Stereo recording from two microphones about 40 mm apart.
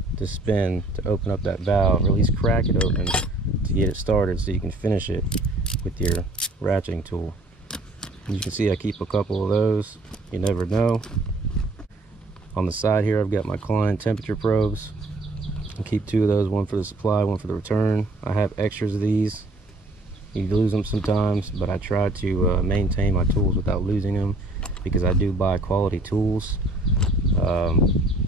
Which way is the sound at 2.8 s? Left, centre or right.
Left.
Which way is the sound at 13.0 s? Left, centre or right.
Left.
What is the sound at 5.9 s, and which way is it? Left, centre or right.
Speech, left.